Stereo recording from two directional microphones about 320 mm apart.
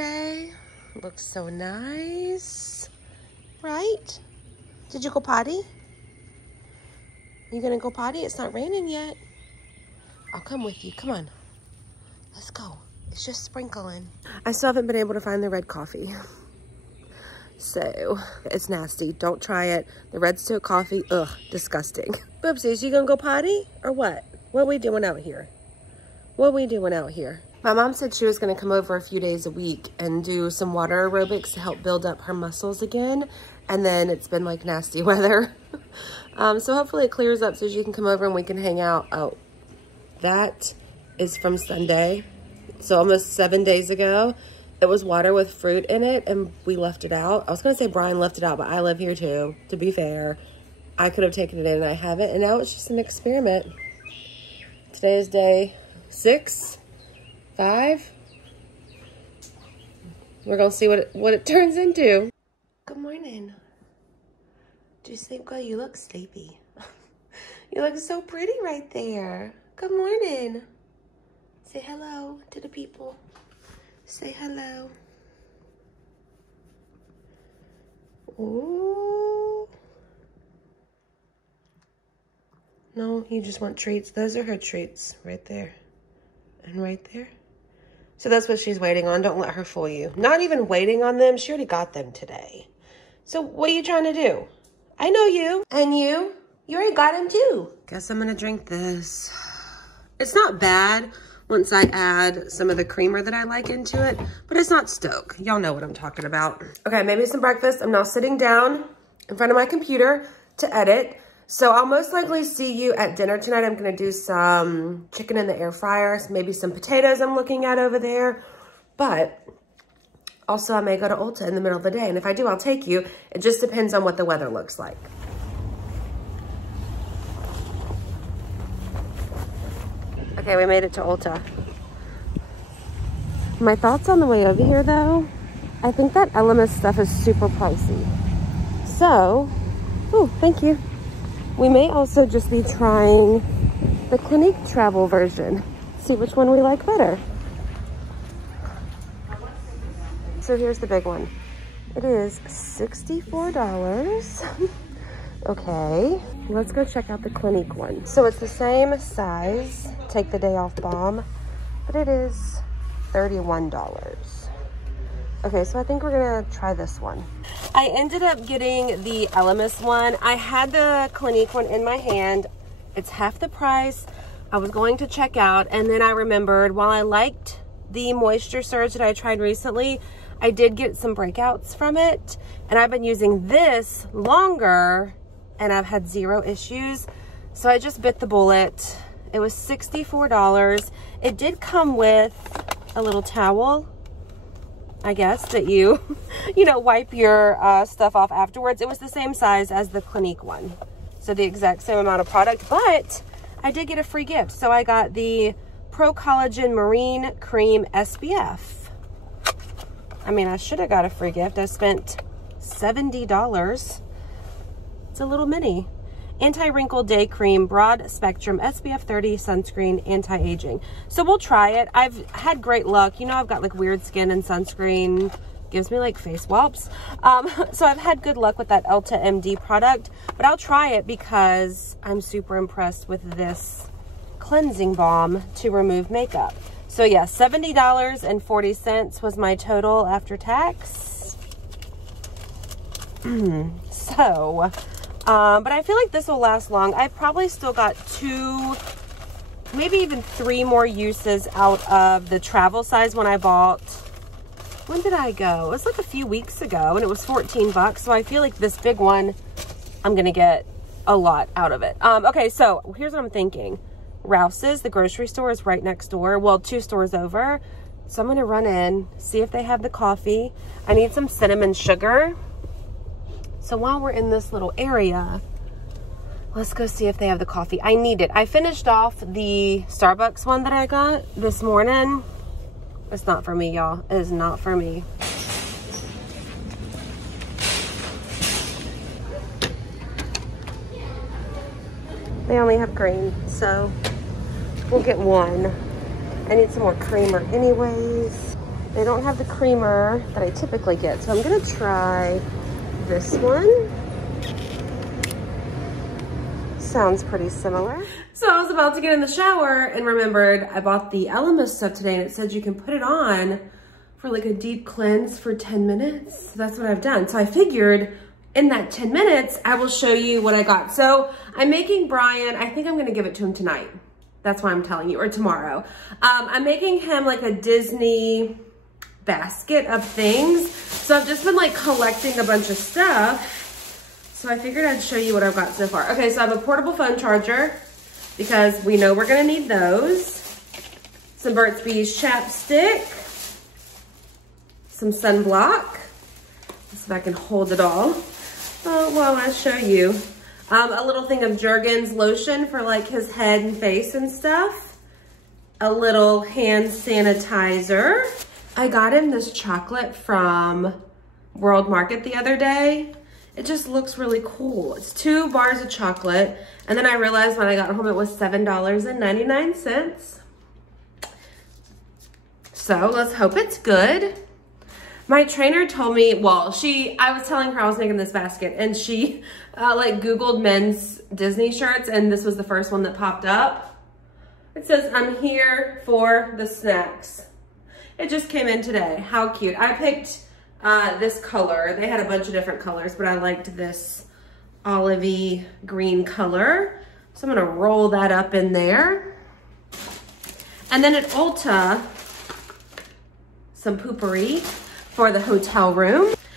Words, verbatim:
Okay. Looks so nice, right? Did you go potty? You gonna go potty? It's not raining yet. I'll come with you. Come on. Let's go. It's just sprinkling. I still haven't been able to find the red coffee. So, it's nasty. Don't try it. The red Stout coffee, ugh, disgusting. Boopsies, you gonna go potty or what? What are we doing out here? What are we doing out here? My mom said she was gonna come over a few days a week and do some water aerobics to help build up her muscles again. And then it's been like nasty weather. um, so hopefully it clears up so she can come over and we can hang out. Oh, that is from Sunday. So almost seven days ago. It was water with fruit in it, and we left it out. I was going to say Brian left it out, but I live here too, to be fair. I could have taken it in, and I haven't, and now it's just an experiment. Today is day six, five. We're going to see what it, what it turns into. Good morning. Did you sleep good? You look sleepy. You look so pretty right there. Good morning. Say hello to the people. Say hello. Ooh. No, you just want treats. Those are her treats right there. And right there. So that's what she's waiting on. Don't let her fool you. Not even waiting on them. She already got them today. So what are you trying to do? I know you. And you. You already got them too. Guess I'm going to drink this. It's not bad once I add some of the creamer that I like into it, but it's not Stout. Y'all know what I'm talking about. Okay, maybe some breakfast. I'm now sitting down in front of my computer to edit. So I'll most likely see you at dinner tonight. I'm gonna do some chicken in the air fryer, maybe some potatoes I'm looking at over there. But also I may go to Ulta in the middle of the day. And if I do, I'll take you. It just depends on what the weather looks like. Okay, we made it to Ulta. My thoughts on the way over here, though, I think that Elemis stuff is super pricey. So, oh, thank you. We may also just be trying the Clinique travel version. See which one we like better. So here's the big one. It is sixty-four dollars. Okay, let's go check out the Clinique one. So it's the same size, take the day off balm, but it is thirty-one dollars. Okay, so I think we're gonna try this one. I ended up getting the Elemis one. I had the Clinique one in my hand. It's half the price. I was going to check out, and then I remembered while I liked the Moisture Surge that I tried recently, I did get some breakouts from it, and I've been using this longer and I've had zero issues. So I just bit the bullet. It was sixty-four dollars. It did come with a little towel, I guess, that you, you know, wipe your uh, stuff off afterwards. It was the same size as the Clinique one. So the exact same amount of product, but I did get a free gift. So I got the Pro Collagen Marine Cream S P F. I mean, I should have got a free gift. I spent seventy dollars. It's a little mini. Anti-Wrinkle Day Cream, Broad Spectrum, S P F thirty Sunscreen, Anti-Aging. So we'll try it. I've had great luck. You know, I've got like weird skin, and sunscreen gives me like face whelps. Um, so I've had good luck with that Elta M D product, but I'll try it because I'm super impressed with this cleansing balm to remove makeup. So yeah, seventy dollars and forty cents was my total after tax. So, um, but I feel like this will last long. I've probably still got two, maybe even three more uses out of the travel size one I bought. When did I go? It was like a few weeks ago, and it was fourteen bucks. So I feel like this big one, I'm going to get a lot out of it. Um, okay, so here's what I'm thinking. Rouse's, the grocery store, is right next door. Well, two stores over. So I'm going to run in, see if they have the coffee. I need some cinnamon sugar. So while we're in this little area, let's go see if they have the coffee. I need it. I finished off the Starbucks one that I got this morning. It's not for me, y'all. It is not for me. They only have green, so we'll get one. I need some more creamer anyways. They don't have the creamer that I typically get, so I'm gonna try this one. Sounds pretty similar. So I was about to get in the shower and remembered I bought the Elemis stuff today, and it said you can put it on for like a deep cleanse for ten minutes. So that's what I've done. So I figured in that ten minutes, I will show you what I got. So I'm making Brian, I think I'm gonna give it to him tonight. That's why I'm telling you, or tomorrow. Um, I'm making him like a Disney basket of things. So I've just been like collecting a bunch of stuff. So I figured I'd show you what I've got so far. Okay, so I have a portable phone charger because we know we're gonna need those. Some Burt's Bees chapstick. Some sunblock. Let's see if I can hold it all. Oh, well, I'll show you. Um, a little thing of Jergens lotion for like his head and face and stuff. A little hand sanitizer. I got him this chocolate from World Market the other day. It just looks really cool. It's two bars of chocolate. And then I realized when I got home it was seven ninety-nine. So let's hope it's good. My trainer told me, well, she, I was telling her I was making this basket, and she uh, like Googled men's Disney shirts, and this was the first one that popped up. It says, I'm here for the snacks. It just came in today. How cute. I picked uh, this color. They had a bunch of different colors, but I liked this olivey green color. So I'm gonna roll that up in there. And then at Ulta, some Poo-Pourri for the hotel room.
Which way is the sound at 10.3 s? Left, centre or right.
Centre.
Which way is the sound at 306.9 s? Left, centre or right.
Centre.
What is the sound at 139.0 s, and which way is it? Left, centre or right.
A woman's voice, centre.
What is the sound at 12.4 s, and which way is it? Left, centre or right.
Speech, centre.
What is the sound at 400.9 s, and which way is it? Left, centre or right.
Speech, centre.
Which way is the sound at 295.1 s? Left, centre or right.
Centre.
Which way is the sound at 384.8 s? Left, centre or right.
Centre.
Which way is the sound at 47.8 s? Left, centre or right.
Right.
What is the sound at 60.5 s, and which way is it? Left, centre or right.
Speech, right.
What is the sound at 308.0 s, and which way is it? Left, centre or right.
A woman's voice, centre.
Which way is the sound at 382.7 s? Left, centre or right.
Centre.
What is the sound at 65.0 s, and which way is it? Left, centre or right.
Speech, centre.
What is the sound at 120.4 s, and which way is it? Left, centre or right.
A woman's voice, centre.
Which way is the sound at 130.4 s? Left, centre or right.
Centre.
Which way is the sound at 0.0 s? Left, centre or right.
Centre.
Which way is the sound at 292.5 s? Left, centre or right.
Centre.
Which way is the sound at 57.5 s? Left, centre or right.
Right.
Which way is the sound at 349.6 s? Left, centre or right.
Centre.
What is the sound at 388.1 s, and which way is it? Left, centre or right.
Speech, centre.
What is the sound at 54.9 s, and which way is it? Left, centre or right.
Speech, right.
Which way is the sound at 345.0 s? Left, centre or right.
Centre.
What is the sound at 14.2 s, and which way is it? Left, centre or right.
Speech, centre.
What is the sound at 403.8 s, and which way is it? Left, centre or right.
Speech, centre.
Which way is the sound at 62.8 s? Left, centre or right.
Centre.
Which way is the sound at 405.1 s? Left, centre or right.
Centre.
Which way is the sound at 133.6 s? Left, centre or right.
Centre.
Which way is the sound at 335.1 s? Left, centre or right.
Centre.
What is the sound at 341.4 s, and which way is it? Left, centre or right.
Speech, centre.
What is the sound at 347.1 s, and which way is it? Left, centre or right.
Speech, centre.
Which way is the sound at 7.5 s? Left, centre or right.
Centre.